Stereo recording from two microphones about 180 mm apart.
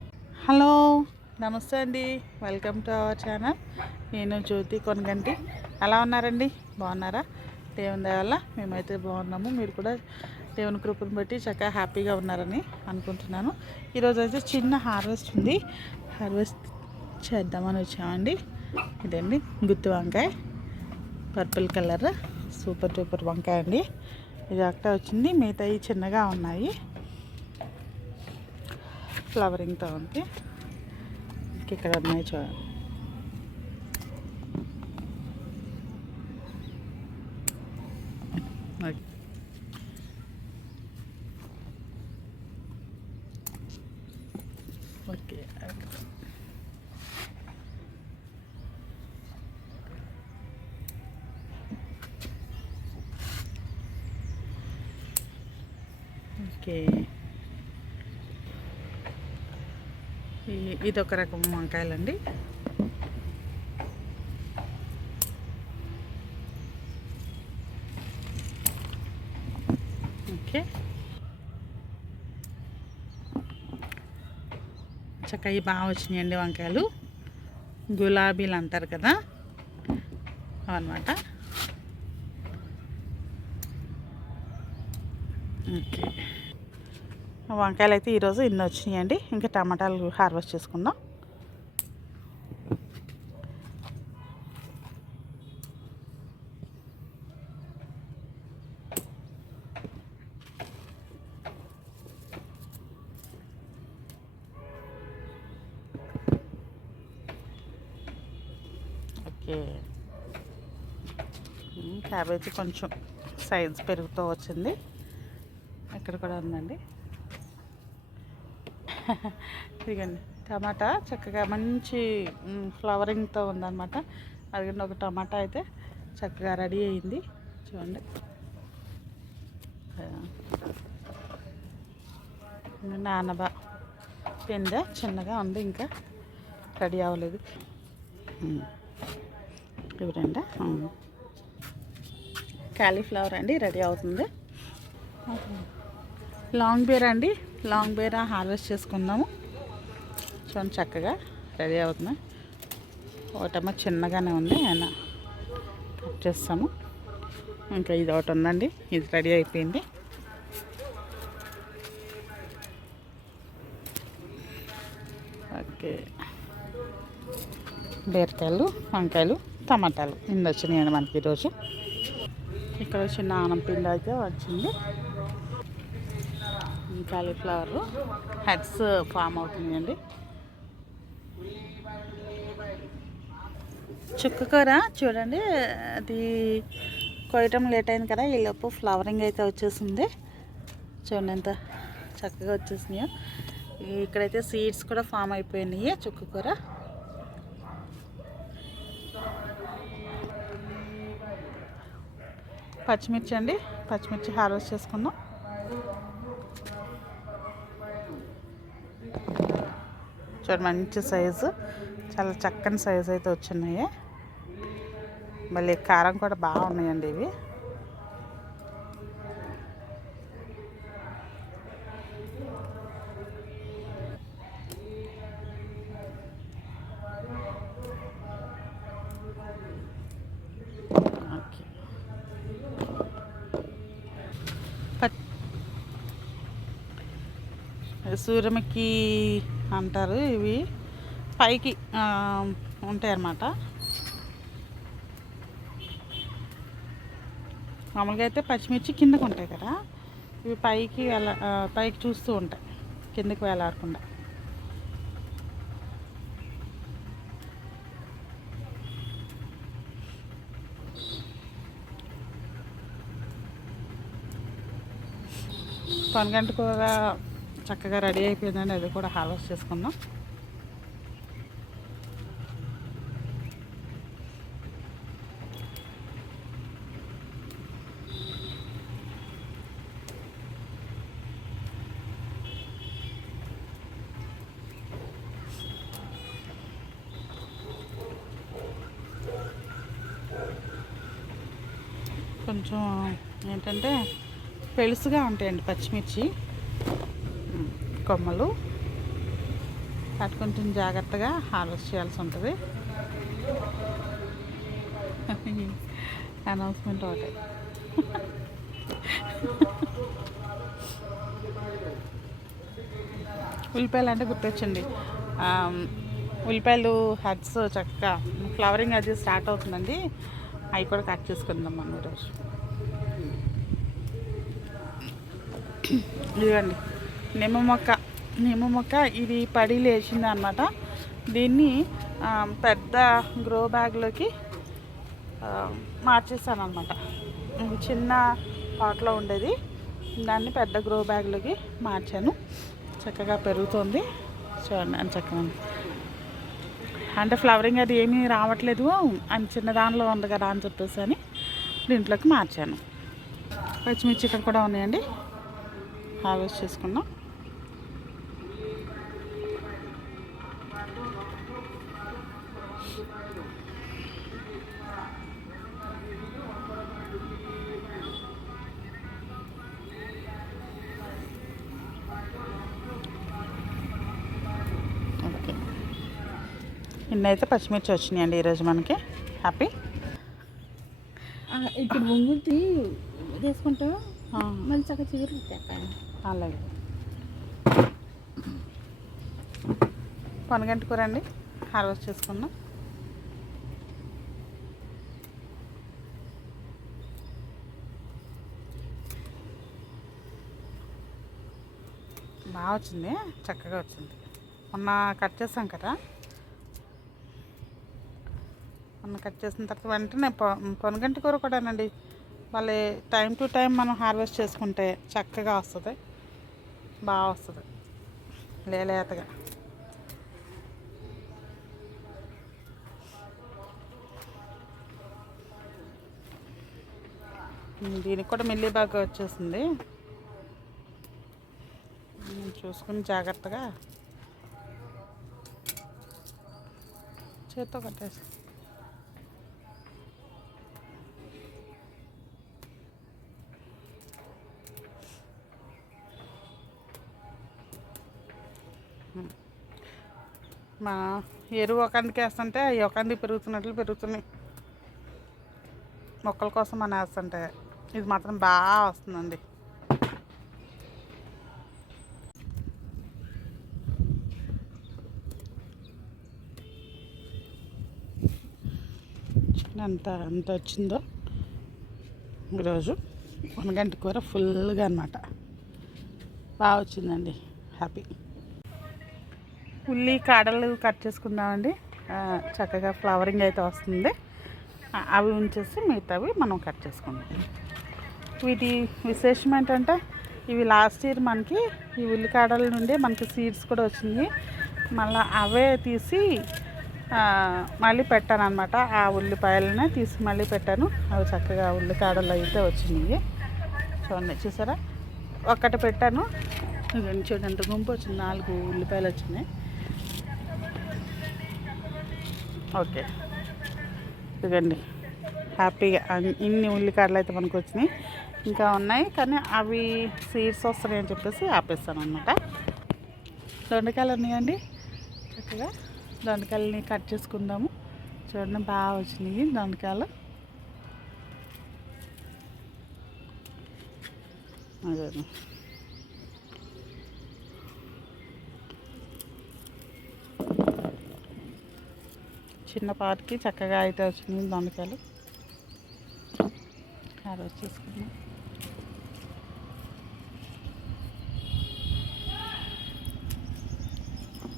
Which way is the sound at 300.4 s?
5° left (ahead or behind).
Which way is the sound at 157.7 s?
10° right (ahead or behind).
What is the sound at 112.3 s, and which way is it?
Speech, centre (ahead or behind).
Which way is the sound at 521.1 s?
5° left (ahead or behind).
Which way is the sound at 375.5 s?
20° right (ahead or behind).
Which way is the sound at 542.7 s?
5° right (ahead or behind).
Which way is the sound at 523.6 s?
5° right (ahead or behind).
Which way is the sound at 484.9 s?
5° right (ahead or behind).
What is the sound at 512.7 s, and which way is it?
Speech, 5° right (ahead or behind).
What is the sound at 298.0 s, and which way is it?
Speech, 5° left (ahead or behind).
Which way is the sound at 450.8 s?
5° right (ahead or behind).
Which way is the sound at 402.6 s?
Centre (ahead or behind).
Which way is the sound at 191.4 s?
5° left (ahead or behind).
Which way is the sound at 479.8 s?
10° right (ahead or behind).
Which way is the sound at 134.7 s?
Centre (ahead or behind).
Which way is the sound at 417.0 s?
5° left (ahead or behind).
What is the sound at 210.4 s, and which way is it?
A woman's voice, 5° right (ahead or behind).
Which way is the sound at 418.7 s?
Centre (ahead or behind).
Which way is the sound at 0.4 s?
Centre (ahead or behind).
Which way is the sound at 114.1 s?
20° left (ahead or behind).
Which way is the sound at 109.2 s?
5° right (ahead or behind).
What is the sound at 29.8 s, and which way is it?
Speech, 20° left (ahead or behind).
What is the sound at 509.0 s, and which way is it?
Speech, 5° right (ahead or behind).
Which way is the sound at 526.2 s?
Centre (ahead or behind).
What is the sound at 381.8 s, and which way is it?
Speech, 10° left (ahead or behind).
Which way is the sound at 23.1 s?
Centre (ahead or behind).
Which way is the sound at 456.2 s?
Centre (ahead or behind).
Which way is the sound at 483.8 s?
15° right (ahead or behind).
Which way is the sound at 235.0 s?
5° left (ahead or behind).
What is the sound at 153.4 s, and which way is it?
Speech, centre (ahead or behind).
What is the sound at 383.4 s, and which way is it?
Speech, 35° left (ahead or behind).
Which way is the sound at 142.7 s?
5° left (ahead or behind).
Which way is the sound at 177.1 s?
5° left (ahead or behind).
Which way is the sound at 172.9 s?
5° left (ahead or behind).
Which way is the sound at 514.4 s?
5° right (ahead or behind).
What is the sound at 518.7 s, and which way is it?
Speech, 15° right (ahead or behind).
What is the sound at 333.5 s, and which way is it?
Speech, 10° left (ahead or behind).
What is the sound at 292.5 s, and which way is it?
Speech, centre (ahead or behind).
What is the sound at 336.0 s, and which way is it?
Speech, 10° left (ahead or behind).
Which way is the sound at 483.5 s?
10° left (ahead or behind).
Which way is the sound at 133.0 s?
Centre (ahead or behind).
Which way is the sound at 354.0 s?
Centre (ahead or behind).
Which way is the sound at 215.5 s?
Centre (ahead or behind).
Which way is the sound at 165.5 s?
10° right (ahead or behind).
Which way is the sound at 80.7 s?
Centre (ahead or behind).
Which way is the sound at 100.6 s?
65° right (ahead or behind).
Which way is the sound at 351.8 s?
10° right (ahead or behind).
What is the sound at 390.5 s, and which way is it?
Speech, 5° left (ahead or behind).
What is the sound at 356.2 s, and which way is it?
Speech, 5° right (ahead or behind).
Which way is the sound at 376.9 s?
5° right (ahead or behind).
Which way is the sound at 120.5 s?
5° left (ahead or behind).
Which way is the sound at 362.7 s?
10° right (ahead or behind).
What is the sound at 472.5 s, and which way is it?
Speech, centre (ahead or behind).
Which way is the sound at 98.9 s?
65° right (ahead or behind).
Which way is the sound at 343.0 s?
10° right (ahead or behind).